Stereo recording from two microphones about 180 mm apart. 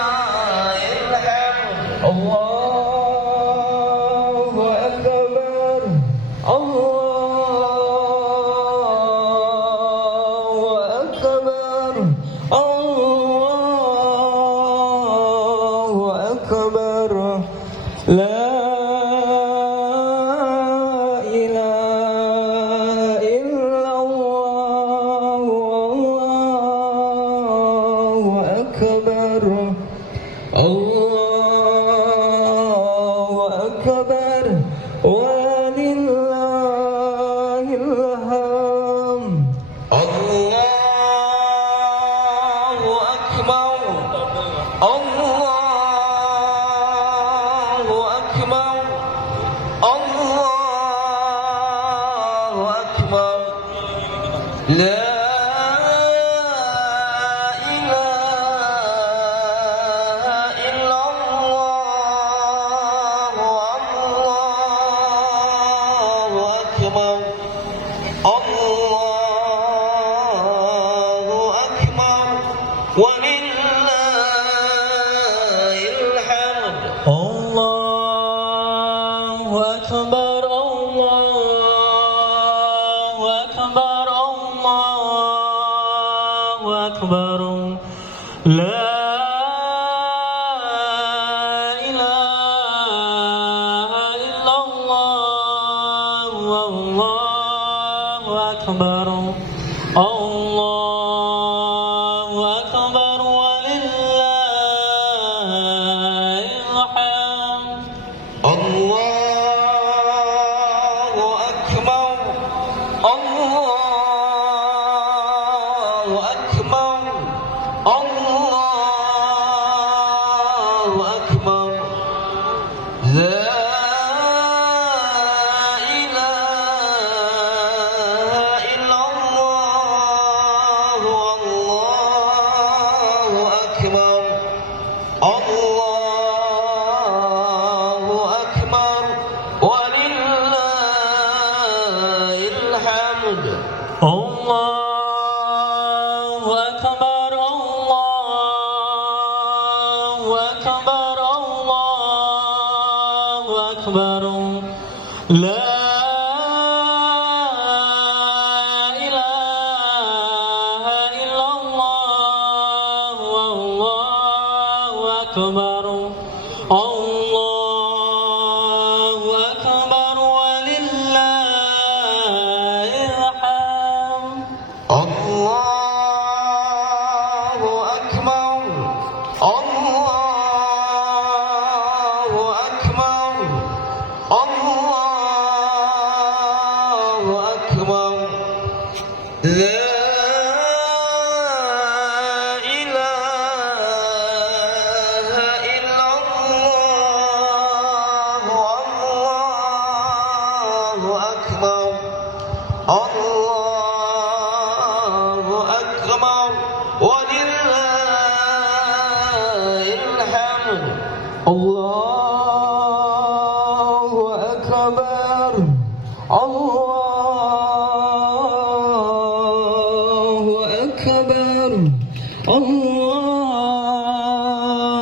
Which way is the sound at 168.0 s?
45° right (ahead or behind).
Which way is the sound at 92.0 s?
20° left (ahead or behind).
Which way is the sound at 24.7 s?
40° right (ahead or behind).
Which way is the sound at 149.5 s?
20° right (ahead or behind).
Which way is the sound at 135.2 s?
40° right (ahead or behind).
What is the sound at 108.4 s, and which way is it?
Chant, 45° right (ahead or behind).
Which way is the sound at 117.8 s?
30° right (ahead or behind).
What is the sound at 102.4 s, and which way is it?
Mantra, 40° right (ahead or behind).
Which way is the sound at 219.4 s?
40° right (ahead or behind).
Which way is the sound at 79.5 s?
20° right (ahead or behind).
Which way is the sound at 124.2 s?
30° right (ahead or behind).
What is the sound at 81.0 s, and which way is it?
Music, 55° right (ahead or behind).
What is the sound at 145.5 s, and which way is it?
Singing, 20° left (ahead or behind).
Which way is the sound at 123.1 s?
30° right (ahead or behind).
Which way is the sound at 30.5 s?
65° right (ahead or behind).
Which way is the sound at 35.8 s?
25° right (ahead or behind).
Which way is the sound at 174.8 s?
25° right (ahead or behind).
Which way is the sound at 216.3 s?
20° right (ahead or behind).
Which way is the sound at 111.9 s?
35° right (ahead or behind).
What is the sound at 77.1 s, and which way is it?
Mantra, 15° right (ahead or behind).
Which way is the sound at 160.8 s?
25° right (ahead or behind).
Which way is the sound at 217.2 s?
25° right (ahead or behind).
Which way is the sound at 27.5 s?
40° right (ahead or behind).